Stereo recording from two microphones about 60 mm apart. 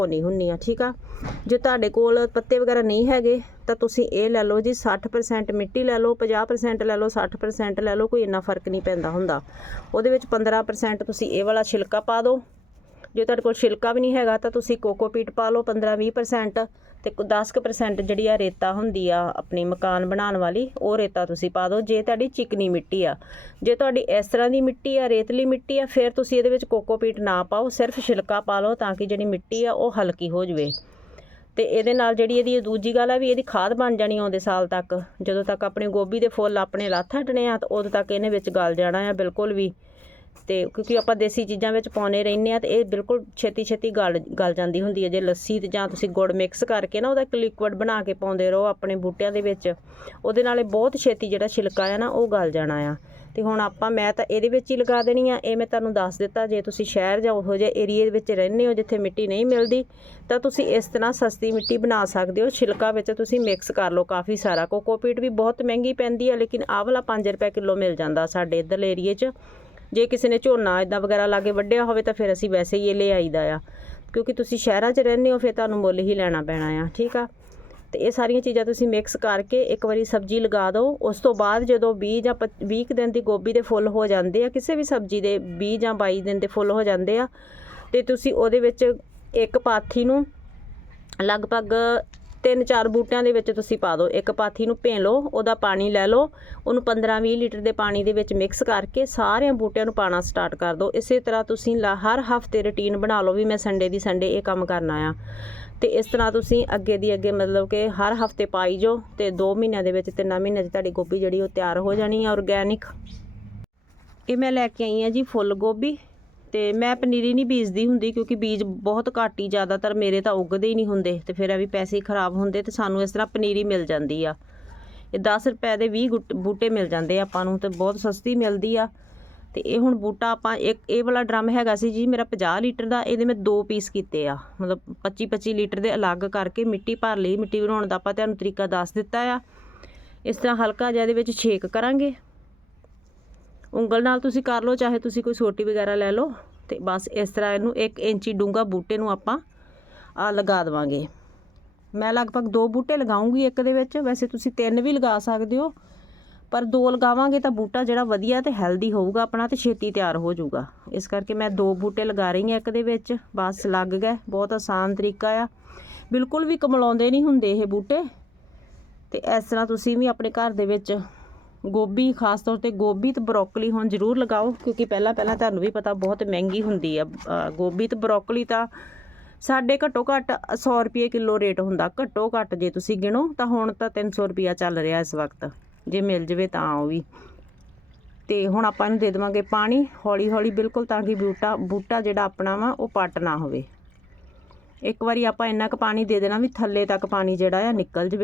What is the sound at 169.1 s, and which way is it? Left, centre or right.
Speech, left.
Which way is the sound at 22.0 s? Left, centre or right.
Left.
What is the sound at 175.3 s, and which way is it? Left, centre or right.
Speech, right.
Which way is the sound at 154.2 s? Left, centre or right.
Left.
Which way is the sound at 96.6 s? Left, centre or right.
Centre.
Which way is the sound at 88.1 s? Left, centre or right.
Left.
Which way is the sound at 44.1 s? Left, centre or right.
Left.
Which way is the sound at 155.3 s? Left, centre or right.
Left.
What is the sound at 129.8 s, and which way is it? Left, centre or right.
Speech, centre.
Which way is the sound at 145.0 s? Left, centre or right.
Right.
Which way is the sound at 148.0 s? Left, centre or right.
Centre.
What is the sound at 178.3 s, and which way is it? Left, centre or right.
Speech, left.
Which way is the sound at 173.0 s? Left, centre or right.
Left.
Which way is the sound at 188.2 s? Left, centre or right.
Left.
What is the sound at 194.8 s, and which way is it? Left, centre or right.
Speech, left.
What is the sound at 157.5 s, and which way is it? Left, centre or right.
Speech, left.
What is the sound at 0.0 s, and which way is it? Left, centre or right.
Speech, left.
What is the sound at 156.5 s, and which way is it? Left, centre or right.
Speech, left.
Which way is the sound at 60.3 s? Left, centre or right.
Left.